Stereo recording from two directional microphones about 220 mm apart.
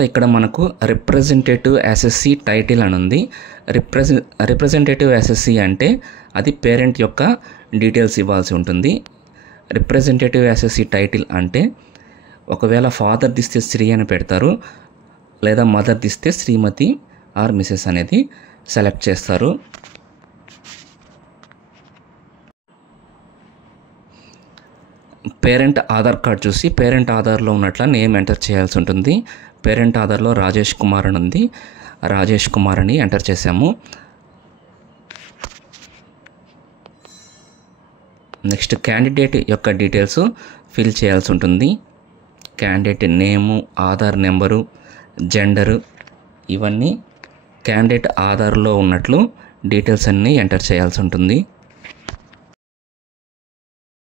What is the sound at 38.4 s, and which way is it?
Speech, 50° right (ahead or behind).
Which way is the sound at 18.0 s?
45° right (ahead or behind).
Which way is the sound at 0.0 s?
50° right (ahead or behind).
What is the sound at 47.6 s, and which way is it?
Speech, 50° right (ahead or behind).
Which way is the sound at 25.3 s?
50° right (ahead or behind).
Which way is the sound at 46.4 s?
30° right (ahead or behind).